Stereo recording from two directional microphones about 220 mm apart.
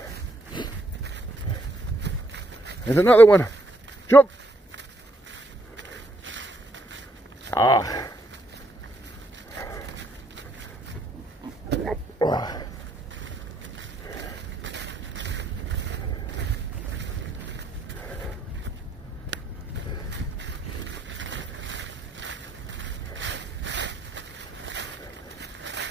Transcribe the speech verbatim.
There's another one. Jump. Ah.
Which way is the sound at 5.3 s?
55° right (ahead or behind).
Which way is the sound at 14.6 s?
55° right (ahead or behind).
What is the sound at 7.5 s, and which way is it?
Speech, 15° left (ahead or behind).